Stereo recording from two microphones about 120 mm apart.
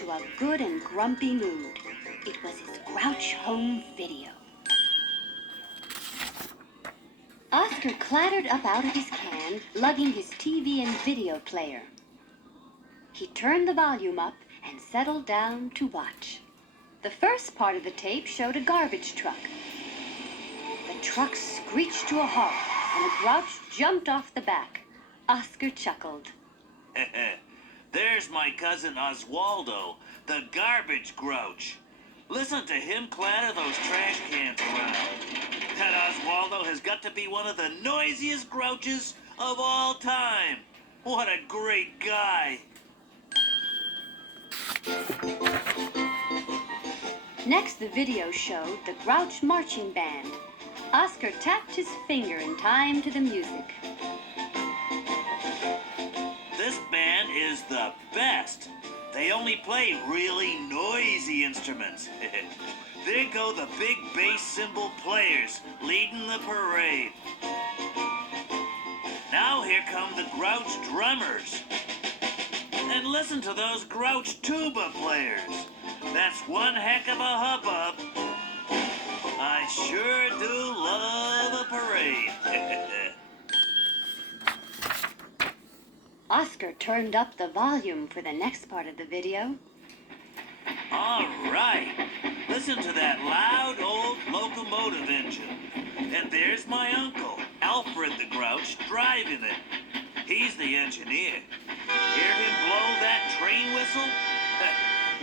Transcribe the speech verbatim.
to a good and grumpy mood. It was his Grouch home video. Oscar clattered up out of his can, lugging his T V and video player. He turned the volume up and settled down to watch. The first part of the tape showed a garbage truck. The truck screeched to a halt, and a Grouch jumped off the back. Oscar chuckled. There's my cousin Oswaldo, the garbage Grouch. Listen to him clatter those trash cans around. That Oswaldo has got to be one of the noisiest Grouches of all time. What a great guy. Next, the video showed the Grouch marching band. Oscar tapped his finger in time to the music. This band is the best. They only play really noisy instruments. There go the big bass cymbal players leading the parade. Now here come the Grouch drummers. And listen to those Grouch tuba players. That's one heck of a hubbub. I sure do love a parade. Oscar turned up the volume for the next part of the video. All right. Listen to that loud old locomotive engine. And there's my uncle, Alfred the Grouch, driving it. He's the engineer. Hear him blow that train whistle?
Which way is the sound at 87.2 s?
55° left (ahead or behind).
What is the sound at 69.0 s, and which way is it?
Speech, 70° left (ahead or behind).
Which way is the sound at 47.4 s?
65° left (ahead or behind).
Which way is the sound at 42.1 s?
70° left (ahead or behind).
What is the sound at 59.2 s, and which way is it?
Speech, 65° left (ahead or behind).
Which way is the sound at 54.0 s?
65° left (ahead or behind).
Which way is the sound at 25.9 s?
70° left (ahead or behind).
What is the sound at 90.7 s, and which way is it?
Speech, 70° left (ahead or behind).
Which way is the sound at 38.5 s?
55° left (ahead or behind).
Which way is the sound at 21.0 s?
70° left (ahead or behind).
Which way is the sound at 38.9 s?
70° left (ahead or behind).